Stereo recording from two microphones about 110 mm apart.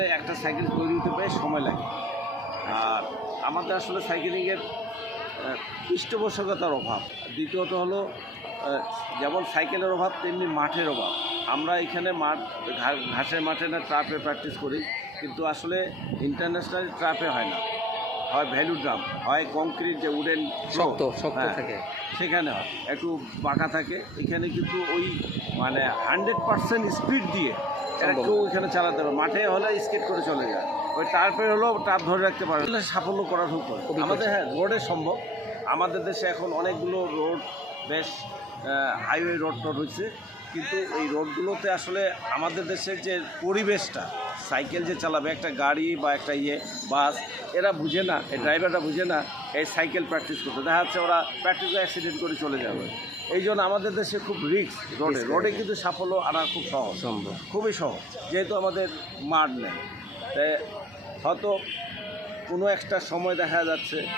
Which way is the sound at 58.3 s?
30° right (ahead or behind).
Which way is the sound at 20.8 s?
10° right (ahead or behind).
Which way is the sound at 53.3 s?
35° right (ahead or behind).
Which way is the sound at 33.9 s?
40° right (ahead or behind).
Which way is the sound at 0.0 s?
35° right (ahead or behind).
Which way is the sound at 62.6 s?
35° right (ahead or behind).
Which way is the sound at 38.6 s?
35° right (ahead or behind).